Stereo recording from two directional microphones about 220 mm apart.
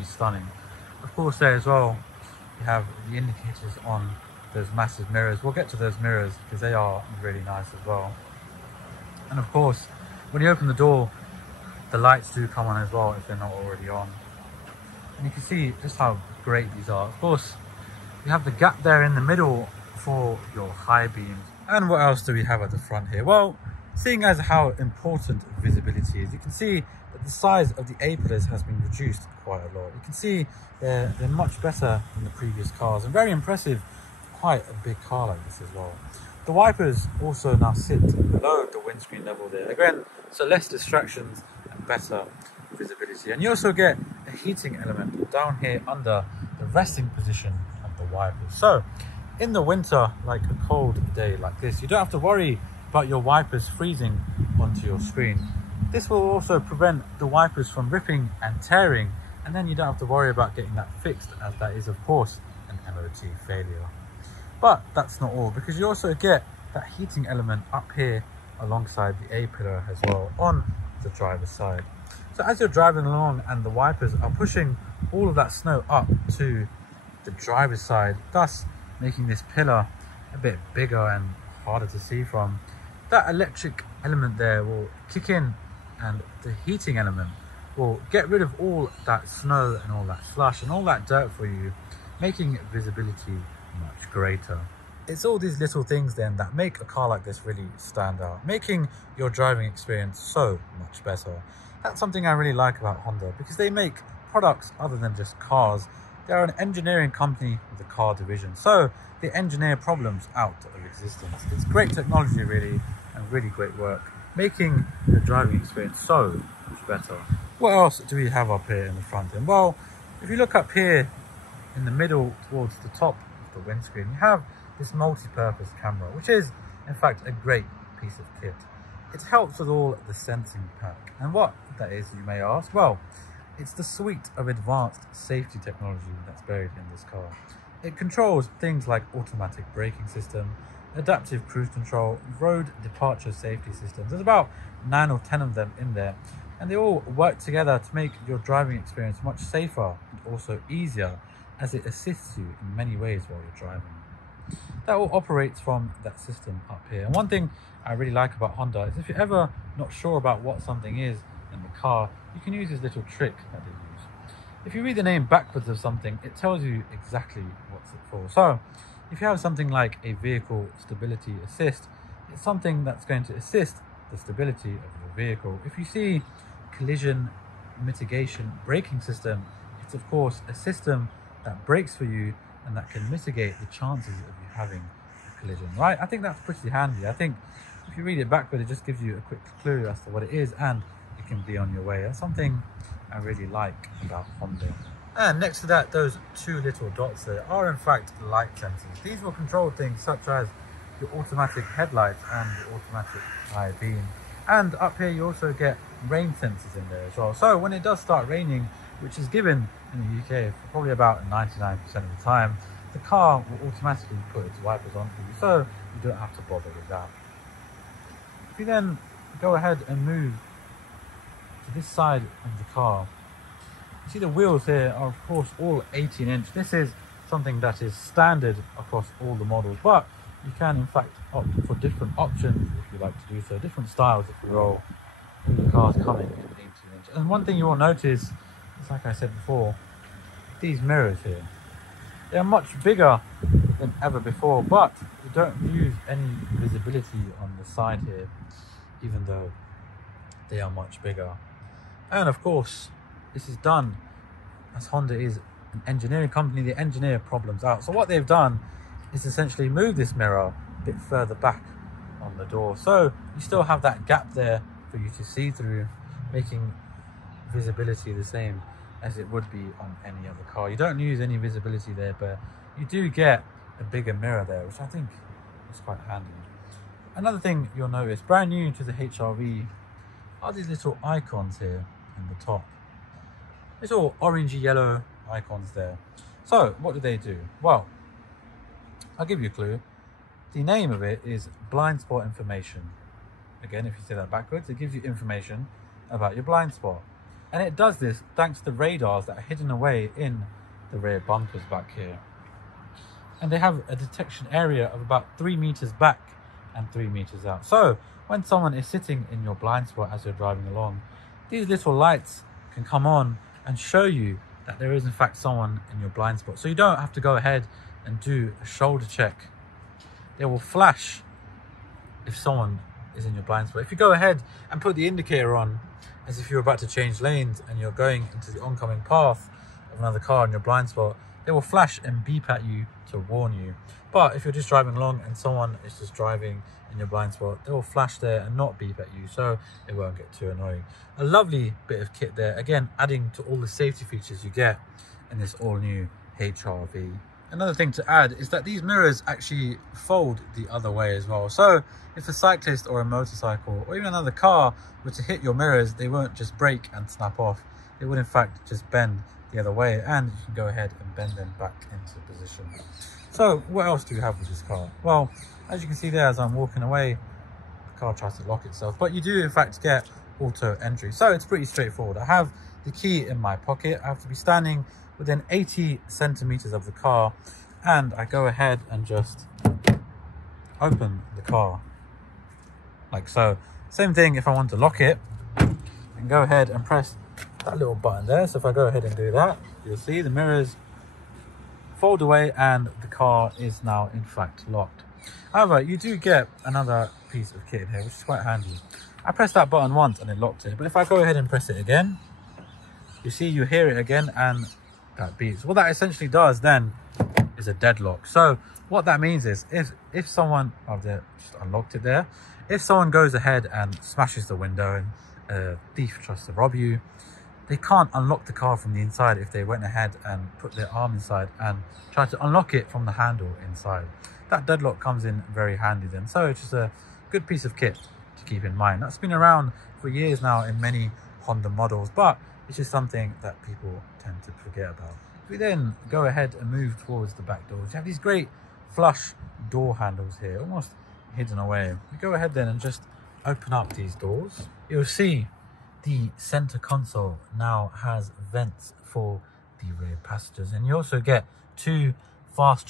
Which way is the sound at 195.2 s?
Centre (ahead or behind).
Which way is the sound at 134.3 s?
10° right (ahead or behind).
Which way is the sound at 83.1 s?
5° right (ahead or behind).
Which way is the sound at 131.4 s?
10° right (ahead or behind).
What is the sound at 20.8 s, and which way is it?
Speech, 10° right (ahead or behind).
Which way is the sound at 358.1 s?
15° right (ahead or behind).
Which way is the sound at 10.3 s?
5° right (ahead or behind).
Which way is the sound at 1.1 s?
10° right (ahead or behind).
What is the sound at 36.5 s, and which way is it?
Speech, 10° right (ahead or behind).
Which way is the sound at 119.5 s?
15° right (ahead or behind).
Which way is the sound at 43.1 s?
15° right (ahead or behind).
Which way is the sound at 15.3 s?
5° right (ahead or behind).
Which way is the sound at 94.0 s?
5° right (ahead or behind).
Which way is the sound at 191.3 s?
Centre (ahead or behind).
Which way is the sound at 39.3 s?
5° right (ahead or behind).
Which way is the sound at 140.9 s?
Centre (ahead or behind).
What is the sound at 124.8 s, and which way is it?
Speech, 10° right (ahead or behind).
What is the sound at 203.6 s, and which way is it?
Speech, 10° right (ahead or behind).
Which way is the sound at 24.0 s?
10° right (ahead or behind).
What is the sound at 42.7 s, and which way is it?
Speech, centre (ahead or behind).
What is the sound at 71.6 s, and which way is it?
Speech, 5° right (ahead or behind).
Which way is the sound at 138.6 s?
Centre (ahead or behind).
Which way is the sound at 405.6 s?
5° right (ahead or behind).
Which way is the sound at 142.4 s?
Centre (ahead or behind).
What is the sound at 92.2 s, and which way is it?
Speech, 5° right (ahead or behind).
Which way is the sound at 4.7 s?
5° right (ahead or behind).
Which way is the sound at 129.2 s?
10° right (ahead or behind).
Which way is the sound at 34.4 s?
15° right (ahead or behind).